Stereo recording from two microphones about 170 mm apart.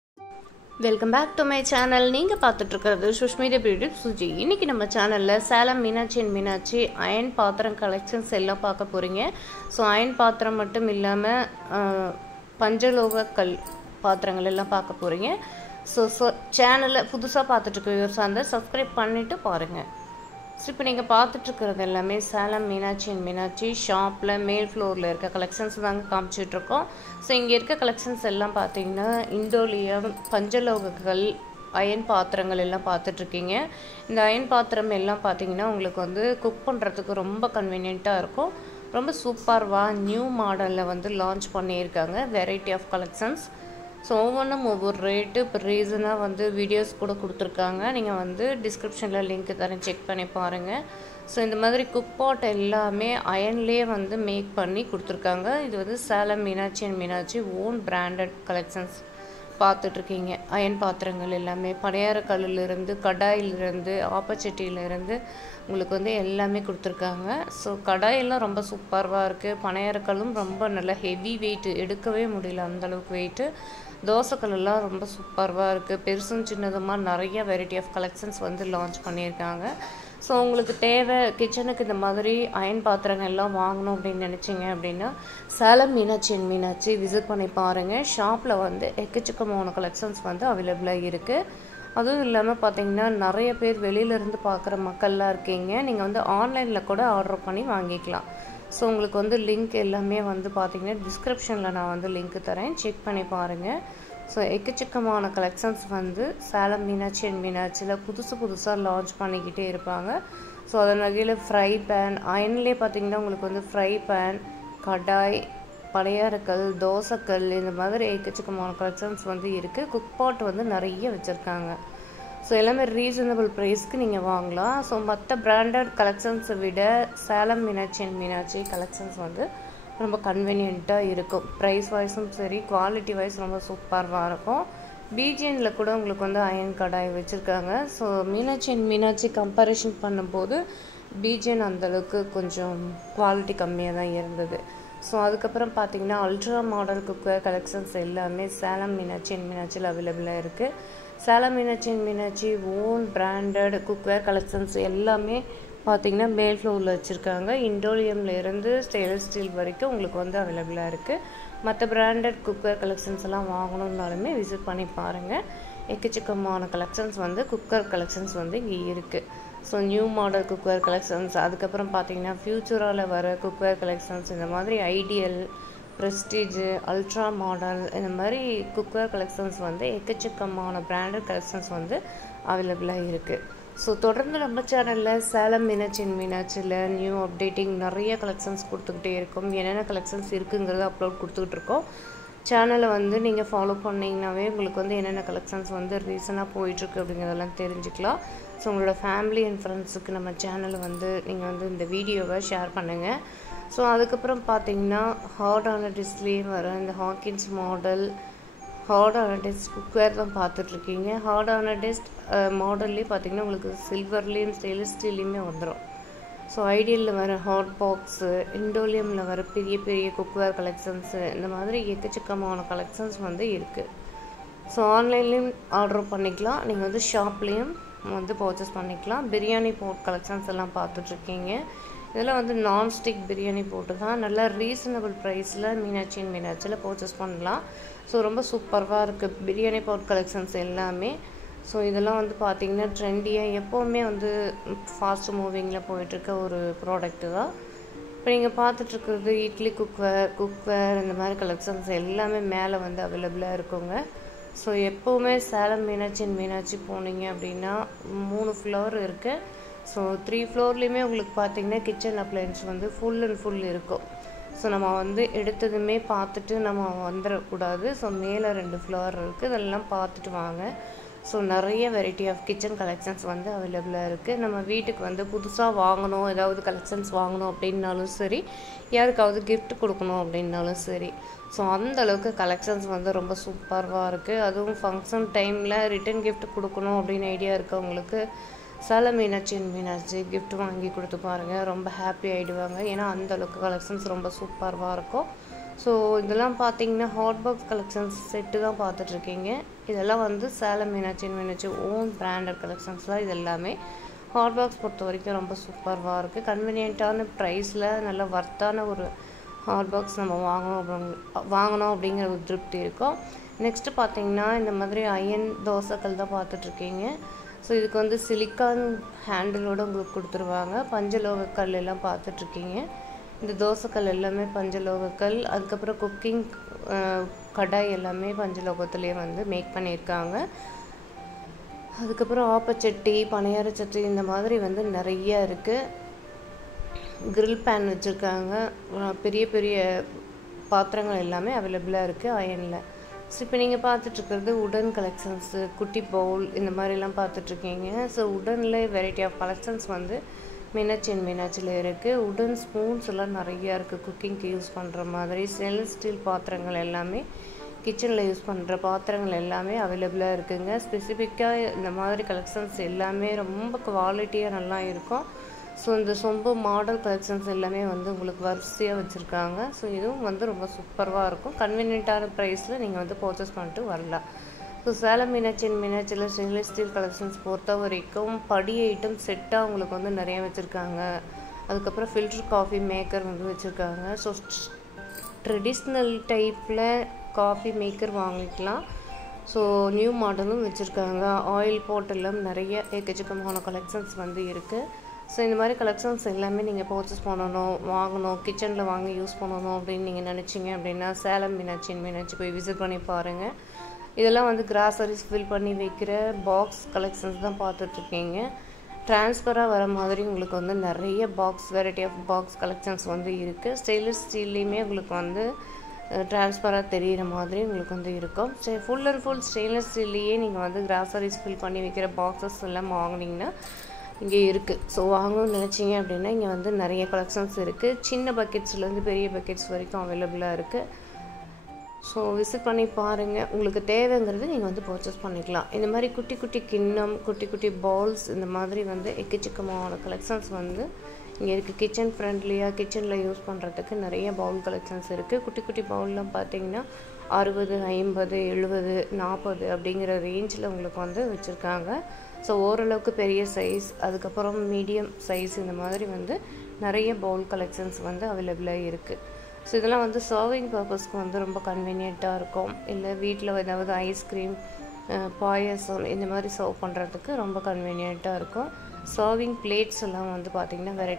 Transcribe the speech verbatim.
Welcome back to my channel. நீங்கள் பார்த்துட்ருக்கிறது Sushmita beauty Suji. இன்றைக்கி நம்ம சேனலில் சேலம் மீனாட்சி அண்ட் மீனாட்சி அயன் பாத்திரம் கலெக்ஷன்ஸ் எல்லாம் பார்க்க போகிறீங்க. ஸோ அயன் பாத்திரம் மட்டும் இல்லாமல் பஞ்சலோக கல் பாத்திரங்கள் எல்லாம் பார்க்க போகிறீங்க. ஸோ ஸோ சேனலில் புதுசாக பார்த்துட்ருக்க வியூவர்ஸாக இருந்தால் சப்ஸ்கிரைப் பண்ணிவிட்டு பாருங்கள். ஸோ இப்போ நீங்கள் பார்த்துட்ருக்கிறது எல்லாமே சேலம் மீனாட்சி அண்ட் மீனாட்சி ஷாப்பில் மேல் ஃப்ளோரில் இருக்க கலெக்ஷன்ஸ் தாங்க காமிச்சிட்ருக்கோம். ஸோ இங்கே இருக்க கலெக்ஷன்ஸ் எல்லாம் பார்த்தீங்கன்னா இண்டோலியம் பஞ்சலோகங்கள் அயன் பாத்திரங்கள் எல்லாம் பார்த்துட்ருக்கீங்க. இந்த அயன் பாத்திரம் எல்லாம் பார்த்தீங்கன்னா உங்களுக்கு வந்து குக் பண்ணுறதுக்கு ரொம்ப கன்வீனியண்ட்டாக இருக்கும். ரொம்ப சூப்பர்வாக நியூ மாடலில் வந்து லான்ச் பண்ணியிருக்காங்க வெரைட்டி ஆஃப் கலெக்ஷன்ஸ். ஸோ ஒவ்வொன்றும் ஒவ்வொரு ரேட்டு இப்போ ரீசனாக வந்து வீடியோஸ் கூட கொடுத்துருக்காங்க. நீங்கள் வந்து டிஸ்கிரிப்ஷனில் லிங்க் தரேன், செக் பண்ணி பாருங்கள். ஸோ இந்த மாதிரி குக் பாட் எல்லாமே அயன்லேயே வந்து மேக் பண்ணி கொடுத்துருக்காங்க. இது வந்து Salem Meenakshi and Meenakshi own branded collections பார்த்துட்ருக்கீங்க. அயன் பாத்திரங்கள் எல்லாமே படையார கல்லிலிருந்து கடாயிலிருந்து ஆப்பச்சட்டியிலேருந்து உங்களுக்கு வந்து எல்லாமே கொடுத்துருக்காங்க. ஸோ கடாயெல்லாம் ரொம்ப சூப்பராக இருக்குது. பனையாரக்கல்லும் ரொம்ப நல்ல ஹெவி வெயிட்டு, எடுக்கவே முடியல அந்தளவுக்கு வெயிட்டு. தோசைக்கல்லாம் ரொம்ப சூப்பராக இருக்குது. பெருசும் சின்னதுமாக நிறைய வெரைட்டி ஆஃப் கலெக்ஷன்ஸ் வந்து லான்ச் பண்ணியிருக்காங்க. ஸோ உங்களுக்கு தேவை கிச்சனுக்கு இந்த மாதிரி அயன் பாத்திரங்கள் எல்லாம் வாங்கணும் அப்படின்னு நினச்சிங்க அப்படின்னா சேலம் மீனாட்சி அண்ட் மீனாட்சி விசிட் பண்ணி பாருங்கள். ஷாப்பில் வந்து எக்கச்சக்கமான கலெக்ஷன்ஸ் வந்து அவைலபிளாக இருக்குது. அதுவும் இல்லாமல் பார்த்தீங்கன்னா நிறைய பேர் வெளியிலேருந்து பார்க்குற மக்கள்லாம் இருக்கீங்க. நீங்கள் வந்து ஆன்லைனில் கூட ஆர்டர் பண்ணி வாங்கிக்கலாம். ஸோ உங்களுக்கு வந்து லிங்க் எல்லாமே வந்து பார்த்தீங்கன்னா டிஸ்கிரிப்ஷனில் நான் வந்து லிங்க் தரேன், செக் பண்ணி பாருங்கள். ஸோ எக்கச்சக்கமான கலெக்ஷன்ஸ் வந்து சேலம் மீனாட்சி அண்ட் மீனாட்சியில் புதுசு புதுசாக லான்ச் பண்ணிக்கிட்டே இருப்பாங்க. ஸோ அதன் வகையில் ஃப்ரை பேன் அயன்லேயே பார்த்தீங்கன்னா உங்களுக்கு வந்து ஃப்ரை பேன், கடாய், படையாரக்கல், தோசைக்கல், இந்த மாதிரி எக்கச்சக்கமான கலெக்ஷன்ஸ் வந்து இருக்குது. குக் பாட் வந்து நிறைய வச்சுருக்காங்க. ஸோ எல்லாமே ரீசனபிள் ப்ரைஸ்க்கு நீங்கள் வாங்கலாம். ஸோ மற்ற பிராண்டட் கலெக்ஷன்ஸை விட சேலம் மீனாட்சி அண்ட் மீனாட்சி கலெக்ஷன்ஸ் வந்து ரொம்ப கன்வீனியண்ட்டாக இருக்கும். ப்ரைஸ் வைஸும் சரி, குவாலிட்டி வைஸ் ரொம்ப சூப்பராக இருக்கும். பிஜிஎனில் கூட உங்களுக்கு வந்து அயன் கடாய் வச்சுருக்காங்க. So Meenakshi and Meenakshi comparison பண்ணும்போது பிஜிஎன் அந்தளவுக்கு கொஞ்சம் குவாலிட்டி கம்மியாக தான் இருந்தது. ஸோ அதுக்கப்புறம் பார்த்தீங்கன்னா அல்ட்ரா மாடல் குக்கர் கலெக்ஷன்ஸ் எல்லாமே சேலம் மீனாட்சி அண்ட் மீனாட்சியில் அவைலபிளாக இருக்குது. Salem Meenakshi and Meenakshi own branded cookware collections எல்லாமே பார்த்திங்கன்னா மேல் ஃப்ளோரில் வச்சுருக்காங்க. இண்டோலியம்லேருந்து ஸ்டெயின்லெஸ் ஸ்டீல் வரைக்கும் உங்களுக்கு வந்து அவைலபிளாக இருக்குது. மற்ற பிராண்டட் குக்வேர் கலெக்ஷன்ஸ் எல்லாம் வாங்கணுன்னாலுமே விசிட் பண்ணி பாருங்கள். எக்கச்சக்கமான கலெக்ஷன்ஸ் வந்து குக்கர் கலெக்ஷன்ஸ் வந்து இங்கே இருக்குது. So new model cookware collections, அதுக்கப்புறம் பார்த்திங்கன்னா ஃப்யூச்சரால் வர குக்வேர் கலெக்ஷன்ஸ், இந்த மாதிரி ஐடியல், ப்ரெஸ்டீஜு, அல்ட்ரா மாடல், இந்த மாதிரி குக்வேர் கலெக்ஷன்ஸ் வந்து எக்கச்சக்கமான பிராண்டட் கலெக்ஷன்ஸ் வந்து அவைலபிளாக இருக்குது. ஸோ தொடர்ந்து நம்ம சேனலில் Salem Meenakshi and மீனாட்சியில் new updating நிறைய கலெக்ஷன்ஸ் கொடுத்துக்கிட்டே இருக்கும். என்னென்ன கலெக்ஷன்ஸ் இருக்குங்கிறத அப்லோட் கொடுத்துக்கிட்டு இருக்கோம். சேனலை வந்து நீங்கள் ஃபாலோ பண்ணிங்கனாவே உங்களுக்கு வந்து என்னென்ன கலெக்ஷன்ஸ் வந்து ரீசனாக போயிட்டுருக்கு அப்படிங்கிறதெல்லாம் தெரிஞ்சுக்கலாம். ஸோ உங்களோட ஃபேமிலி அண்ட் ஃப்ரெண்ட்ஸுக்கு நம்ம சேனலை வந்து நீங்கள் வந்து இந்த வீடியோவை ஷேர் பண்ணுங்கள். ஸோ அதுக்கப்புறம் பார்த்தீங்கன்னா ஹார்டான டிஸ்லேயே வர இந்த ஹாக்கின்ஸ் மாடல் ஹார்டான டெஸ்ட் குக்வேர் தான் பார்த்துட்ருக்கீங்க. ஹார்டான டெஸ்ட் மாடல்லே பார்த்தீங்கன்னா உங்களுக்கு சில்வர்லேயும் ஸ்டெயின்லெஸ் ஸ்டீல்லையுமே வந்துடும். ஸோ ஐடியலில் வர ஹாட் பாக்ஸு, இண்டோலியமில் வர பெரிய பெரிய குக்வேர் கலெக்ஷன்ஸு, இந்த மாதிரி எக்கச்சக்கமான கலெக்ஷன்ஸ் வந்து இருக்குது. ஸோ ஆன்லைன்லேயும் ஆர்டர் பண்ணிக்கலாம், நீங்கள் வந்து ஷாப்லேயும் வந்து பர்ச்சேஸ் பண்ணிக்கலாம். பிரியாணி போட் கலெக்ஷன்ஸ் எல்லாம் பார்த்துட்ருக்கீங்க. இதெல்லாம் வந்து நான்ஸ்டிக் பிரியாணி போட்டு தான் நல்லா ரீசனபிள் ப்ரைஸில் மீனாட்சி அண்ட் மீனாட்சியில் பர்ச்சேஸ் பண்ணலாம். ஸோ ரொம்ப சூப்பராக இருக்குது பிரியாணி பவுட் கலெக்ஷன்ஸ் எல்லாமே. ஸோ இதெல்லாம் வந்து பார்த்திங்கன்னா ட்ரெண்டியாக எப்போவுமே வந்து ஃபாஸ்ட் மூவிங்கில் போயிட்டுருக்க ஒரு ப்ராடக்ட்டு தான். இப்போ நீங்கள் பார்த்துட்ருக்குறது இட்லி குக்வேர் குக்வேர் இந்த மாதிரி கலெக்ஷன்ஸ் எல்லாமே மேலே வந்து அவைலபிளாக இருக்குங்க. ஸோ எப்போவுமே சேலம் மீனாட்சி மீனாட்சி போனீங்க அப்படின்னா மூணு ஃப்ளோர் இருக்குது. ஸோ த்ரீ ஃப்ளோர்லேயுமே உங்களுக்கு பார்த்திங்கன்னா கிச்சன் அப்ளையன்ஸ் வந்து ஃபுல் அண்ட் ஃபுல் இருக்கும். ஸோ நம்ம வந்து எடுத்ததுமே பார்த்துட்டு நம்ம வந்துடக்கூடாது. ஸோ மேலே ரெண்டு ஃப்ளோர் இருக்குது, இதெல்லாம் பார்த்துட்டு வாங்க. ஸோ நிறைய வெரைட்டி ஆஃப் கிச்சன் கலெக்ஷன்ஸ் வந்து அவைலபிளாக இருக்குது. நம்ம வீட்டுக்கு வந்து புதுசாக வாங்கணும், ஏதாவது கலெக்ஷன்ஸ் வாங்கணும் அப்படின்னாலும் சரி, யாருக்காவது கிஃப்ட் கொடுக்கணும் அப்படின்னாலும் சரி, ஸோ அந்தளவுக்கு கலெக்ஷன்ஸ் வந்து ரொம்ப சூப்பராக இருக்குது. அதுவும் ஃபங்க்ஷன் டைமில் ரிட்டன் கிஃப்ட் கொடுக்கணும் அப்படின்னு ஐடியா இருக்கவங்களுக்கு சேலம் மீனாட்சி மீனாட்சி கிஃப்ட் வாங்கி கொடுத்து பாருங்கள், ரொம்ப ஹாப்பி ஆகிடுவாங்க. ஏன்னா அந்தளவுக்கு கலெக்ஷன்ஸ் ரொம்ப சூப்பராக இருக்கும். ஸோ இதெல்லாம் பார்த்தீங்கன்னா ஹாட் பாக்ஸ் கலெக்ஷன்ஸ் செட்டு தான் பார்த்துட்ருக்கீங்க. இதெல்லாம் வந்து சேலம் மீனாட்சி மீனாட்சி ஓன் பிராண்டட் கலெக்ஷன்ஸ்லாம். இது எல்லாமே ஹாட் பாக்ஸ் பொறுத்த வரைக்கும் ரொம்ப சூப்பராக இருக்குது. கன்வீனியண்ட்டான ப்ரைஸில் நல்ல வர்த்தான ஒரு ஹாட் பாக்ஸ் நம்ம வாங்கணும் வாங்கணும் அப்படிங்கிற ஒரு திருப்தி இருக்கும். நெக்ஸ்ட்டு பார்த்தீங்கன்னா இந்த மாதிரி அயன் தோசைக்கல் தான் பார்த்துட்ருக்கீங்க. ஸோ இதுக்கு வந்து சிலிக்கான் ஹேண்டிலோடு உங்களுக்கு கொடுத்துருவாங்க. பஞ்சலோகக்கல் எல்லாம் பார்த்துட்ருக்கீங்க. இந்த தோசைக்கல் எல்லாமே பஞ்சலோகக்கல். அதுக்கப்புறம் குக்கிங் கடாய் எல்லாமே பஞ்சலோகத்துலேயே வந்து மேக் பண்ணியிருக்காங்க. அதுக்கப்புறம் ஆப்பச்சட்டி, பனையார சட்டி இந்த மாதிரி வந்து நிறைய இருக்குது. கிரில் பேன் வச்சுருக்காங்க. பெரிய பெரிய பாத்திரங்கள் எல்லாமே அவைலபிளாக இருக்குது அயனில். ஸோ இப்போ நீங்கள் பார்த்துட்ருக்கிறது உடன் கலெக்ஷன்ஸு, குட்டி பவுல் இந்த மாதிரிலாம் பார்த்துட்ருக்கீங்க. ஸோ உடனில் வெரைட்டி ஆஃப் கலெக்ஷன்ஸ் வந்து மீனாட்சி அண்ட் மீனாட்சியில் இருக்குது. உடன் ஸ்பூன்ஸ் எல்லாம் நிறையா இருக்குது குக்கிங்க்கு யூஸ் பண்ணுற மாதிரி. ஸ்டெயின்லெஸ் ஸ்டீல் பாத்திரங்கள் எல்லாமே, கிச்சனில் யூஸ் பண்ணுற பாத்திரங்கள் எல்லாமே அவைலபிளாக இருக்குதுங்க. ஸ்பெசிஃபிக்காக இந்த மாதிரி கலெக்ஷன்ஸ் எல்லாமே ரொம்ப குவாலிட்டியாக நல்லா இருக்கும். ஸோ இந்த சொம்பு மாடல் கலெக்ஷன்ஸ் எல்லாமே வந்து உங்களுக்கு வரிசையாக வச்சுருக்காங்க. ஸோ இதுவும் வந்து ரொம்ப சூப்பராக இருக்கும். கன்வீனியண்ட்டான ப்ரைஸில் நீங்கள் வந்து பர்ச்சேஸ் பண்ணிட்டு வரலாம். So Salem Meenakshi மீனாட்சியில் stainless steel collections பொறுத்த வரைக்கும் படி ஐட்டம் செட்டாக உங்களுக்கு வந்து நிறைய வச்சுருக்காங்க. அதுக்கப்புறம் ஃபில்டர் காஃபி மேக்கர் வந்து வச்சுருக்காங்க. ஸோ ட்ரெடிஷ்னல் டைப்பில் காஃபி மேக்கர் வாங்கிக்கலாம். ஸோ நியூ மாடலும் வச்சுருக்காங்க. ஆயில் போட்டெல்லாம் நிறைய ஏக்கச்சக்கமான கலெக்ஷன்ஸ் வந்து இருக்குது. ஸோ இந்த மாதிரி கலெக்ஷன்ஸ் எல்லாமே நீங்கள் பர்ச்சேஸ் பண்ணணும், வாங்கணும், கிச்சனில் வாங்கி யூஸ் பண்ணணும் அப்படின்னு நீங்கள் நினச்சிங்க அப்படின்னா சேலம் மீனாட்சி மீனாட்சி போய் விசிட் பண்ணி பாருங்கள். இதெல்லாம் வந்து கிராசரிஸ் ஃபில் பண்ணி வைக்கிற பாக்ஸ் கலெக்ஷன்ஸ் தான் பார்த்துட்ருக்கீங்க. ட்ரான்ஸ்ஃபராக வர மாதிரி உங்களுக்கு வந்து நிறைய box variety of box collections வந்து இருக்குது. ஸ்டெயின்லெஸ் ஸ்டீல்லையுமே உங்களுக்கு வந்து ட்ரான்ஸ்ஃபராக தெரிகிற மாதிரி உங்களுக்கு வந்து இருக்கும். சரி, ஃபுல் அண்ட் ஃபுல் ஸ்டெயின்லெஸ் ஸ்டீல்லையே நீங்கள் வந்து கிராசரிஸ் ஃபில் பண்ணி வைக்கிற பாக்ஸஸ் எல்லாம் வாங்கினீங்கன்னா இங்கே இருக்குது. ஸோ வாங்கணும்னு நினச்சிங்க அப்படின்னா இங்கே வந்து நிறைய கலெக்ஷன்ஸ் இருக்குது. சின்ன பக்கெட்ஸ்லேருந்து பெரிய பக்கெட்ஸ் வரைக்கும் அவைலபிளாக இருக்குது. ஸோ விசிட் பண்ணி பாருங்கள். உங்களுக்கு தேவைங்கிறது நீங்கள் வந்து பர்ச்சேஸ் பண்ணிக்கலாம். இந்த மாதிரி குட்டி குட்டி கிண்ணம், குட்டி குட்டி பவுல்ஸ் இந்த மாதிரி வந்து எக்கச்சக்கமான கலெக்ஷன்ஸ் வந்து இங்கே இருக்குது. கிச்சன் ஃப்ரெண்ட்லியாக கிச்சனில் யூஸ் பண்ணுறதுக்கு நிறைய பவுல் கலெக்ஷன்ஸ் இருக்குது. குட்டி குட்டி பவுல்லாம் பார்த்தீங்கன்னா அறுபது, ஐம்பது, எழுபது, நாற்பது அப்படிங்கிற ரேஞ்சில் உங்களுக்கு வந்து வச்சுருக்காங்க. ஸோ ஓரளவுக்கு பெரிய சைஸ், அதுக்கப்புறம் மீடியம் சைஸ் இந்த மாதிரி வந்து நிறைய பவுல் கலெக்ஷன்ஸ் வந்து அவைலபிளாக இருக்குது. ஸோ இதெல்லாம் வந்து சர்விங் பர்பஸ்க்கு வந்து ரொம்ப கன்வீனியண்ட்டாக இருக்கும். இல்லை வீட்டில் ஏதாவது ஐஸ்கிரீம், பாயசம் இந்த மாதிரி சர்வ் பண்ணுறதுக்கு ரொம்ப கன்வீனியண்ட்டாக இருக்கும். சர்விங் பிளேட்ஸ் எல்லாம் வந்து பார்த்திங்கன்னா வெரைட்டி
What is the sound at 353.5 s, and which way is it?
A woman's voice, 10° left (ahead or behind).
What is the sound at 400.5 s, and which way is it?
A woman's voice, 10° left (ahead or behind).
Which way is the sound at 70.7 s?
Centre (ahead or behind).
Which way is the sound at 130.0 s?
15° left (ahead or behind).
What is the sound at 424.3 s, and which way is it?
A woman's voice, 10° left (ahead or behind).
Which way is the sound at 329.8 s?
10° left (ahead or behind).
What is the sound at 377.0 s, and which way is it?
Speech, 10° left (ahead or behind).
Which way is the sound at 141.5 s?
20° left (ahead or behind).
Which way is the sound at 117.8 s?
10° left (ahead or behind).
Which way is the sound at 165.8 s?
10° left (ahead or behind).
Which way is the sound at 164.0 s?
10° left (ahead or behind).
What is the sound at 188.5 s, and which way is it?
A woman's voice, 10° left (ahead or behind).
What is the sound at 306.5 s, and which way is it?
A woman's voice, 10° left (ahead or behind).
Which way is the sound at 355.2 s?
10° left (ahead or behind).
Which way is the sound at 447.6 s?
10° left (ahead or behind).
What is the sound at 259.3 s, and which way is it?
A woman's voice, 10° left (ahead or behind).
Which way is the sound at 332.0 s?
10° left (ahead or behind).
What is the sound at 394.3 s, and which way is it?
Speech, 10° left (ahead or behind).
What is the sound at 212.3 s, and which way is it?
A woman's voice, 10° left (ahead or behind).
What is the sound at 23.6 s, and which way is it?
A woman's voice, 5° left (ahead or behind).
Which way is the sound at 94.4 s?
10° left (ahead or behind).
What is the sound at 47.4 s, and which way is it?
A woman's voice, 5° left (ahead or behind).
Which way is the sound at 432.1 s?
10° left (ahead or behind).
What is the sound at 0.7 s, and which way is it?
A woman's voice, 10° left (ahead or behind).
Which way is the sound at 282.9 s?
5° left (ahead or behind).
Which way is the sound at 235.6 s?
10° left (ahead or behind).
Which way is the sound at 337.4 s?
10° left (ahead or behind).